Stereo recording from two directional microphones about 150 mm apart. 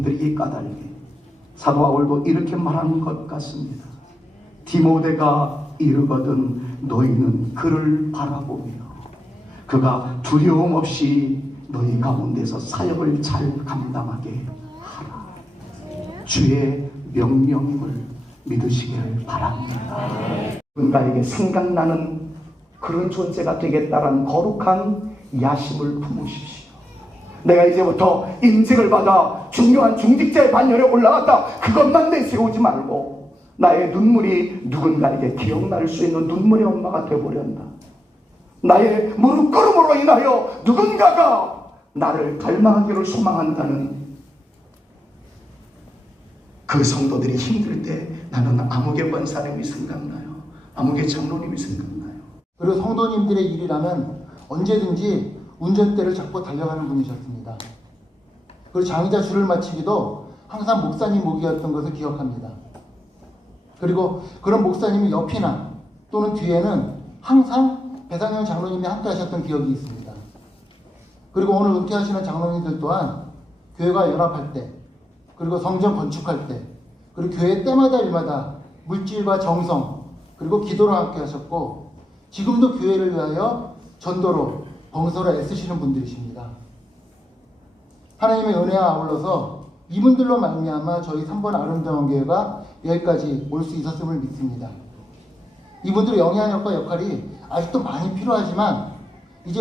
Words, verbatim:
들이 까닭에 사도 바울도 이렇게 말하는 것 같습니다. 디모데가 이르거든 너희는 그를 바라보며 그가 두려움 없이 너희 가운데서 사역을 잘 감당하게 하라. 주의 명령임을 믿으시길 바랍니다. 누군가에게 생각나는 그런 존재가 되겠다라는 거룩한 야심을 품으십시오. 내가 이제부터 인생을 받아 중요한 중직자의 반열에 올라갔다, 그것만 내세우지 말고 나의 눈물이 누군가에게 기억날 수 있는 눈물의 엄마가 되어버렸다. 나의 무릎꿇음으로 인하여 누군가가 나를 닮아가기를 소망한다는 그 성도들이 힘들 때 나는 아무개 권사님이 생각나요. 아무개 장로님이 생각나요. 그리고 성도님들의 일이라면 언제든지 운전대를 잡고 달려가는 분이셨습니다. 그리고 장의자 줄을 마치기도 항상 목사님 목이었던 것을 기억합니다. 그리고 그런 목사님이 옆이나 또는 뒤에는 항상 배상현 장로님이 함께 하셨던 기억이 있습니다. 그리고 오늘 은퇴하시는 장로님들 또한 교회가 연합할 때, 그리고 성전 건축할 때, 그리고 교회 때마다 일마다 물질과 정성, 그리고 기도로 함께 하셨고 지금도 교회를 위하여 전도로 봉사로 애쓰시는 분들이십니다. 하나님의 은혜와 아울러서 이분들로 말미암아 저희 삼 번 아름다운 교회가 여기까지 올 수 있었음을 믿습니다. 이분들의 영향력과 역할이 아직도 많이 필요하지만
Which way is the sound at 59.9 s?
Centre (ahead or behind).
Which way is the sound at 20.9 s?
10° right (ahead or behind).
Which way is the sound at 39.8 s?
15° right (ahead or behind).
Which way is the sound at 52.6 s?
Centre (ahead or behind).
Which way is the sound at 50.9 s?
35° right (ahead or behind).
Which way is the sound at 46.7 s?
20° right (ahead or behind).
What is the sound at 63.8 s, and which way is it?
A man's voice, centre (ahead or behind).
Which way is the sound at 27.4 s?
10° right (ahead or behind).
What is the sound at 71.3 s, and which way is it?
A man's voice, centre (ahead or behind).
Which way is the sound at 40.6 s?
15° right (ahead or behind).